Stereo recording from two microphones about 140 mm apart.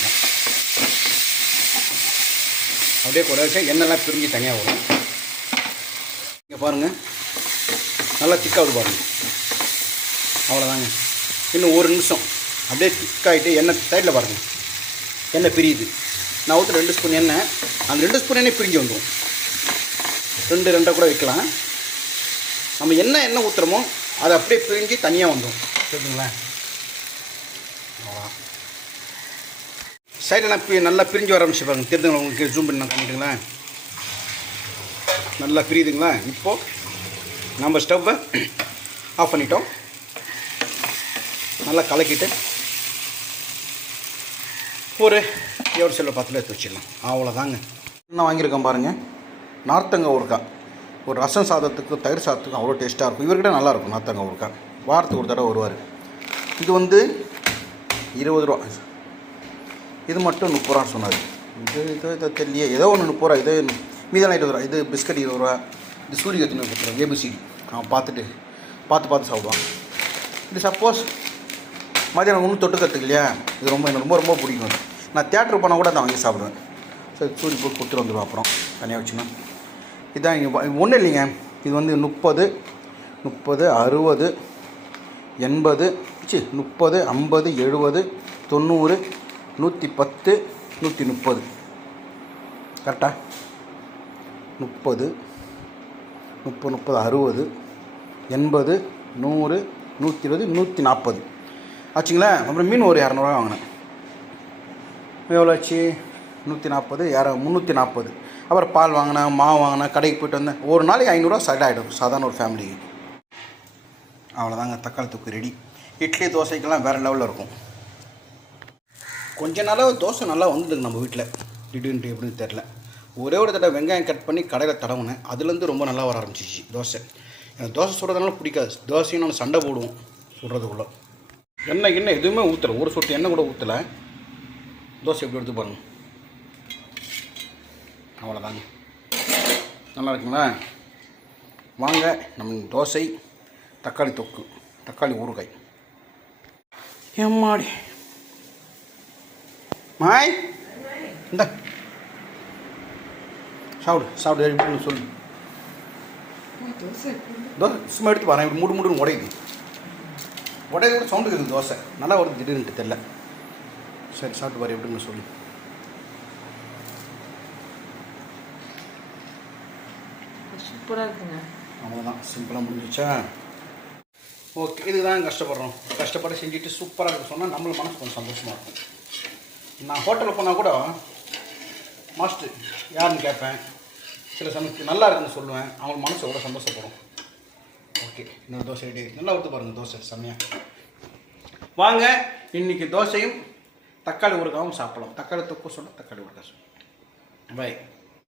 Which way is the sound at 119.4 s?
Centre (ahead or behind).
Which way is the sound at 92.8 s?
15° left (ahead or behind).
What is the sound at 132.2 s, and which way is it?
A man's voice, 15° left (ahead or behind).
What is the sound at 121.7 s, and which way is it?
A man's voice, 10° right (ahead or behind).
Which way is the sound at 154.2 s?
Centre (ahead or behind).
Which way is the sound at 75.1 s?
5° left (ahead or behind).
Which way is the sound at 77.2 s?
25° left (ahead or behind).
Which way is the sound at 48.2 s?
25° left (ahead or behind).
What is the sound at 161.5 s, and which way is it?
A man's voice, 15° right (ahead or behind).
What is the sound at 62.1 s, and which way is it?
A man's voice, 15° left (ahead or behind).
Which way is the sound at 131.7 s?
10° left (ahead or behind).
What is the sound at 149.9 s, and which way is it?
A man's voice, 5° left (ahead or behind).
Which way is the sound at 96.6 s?
20° left (ahead or behind).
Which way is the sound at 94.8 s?
20° left (ahead or behind).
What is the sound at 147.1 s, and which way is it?
A man's voice, 10° left (ahead or behind).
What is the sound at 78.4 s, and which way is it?
A man's voice, 25° left (ahead or behind).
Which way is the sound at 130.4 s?
20° right (ahead or behind).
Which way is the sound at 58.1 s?
10° left (ahead or behind).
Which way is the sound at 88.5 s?
20° left (ahead or behind).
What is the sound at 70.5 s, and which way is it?
A man's voice, 15° left (ahead or behind).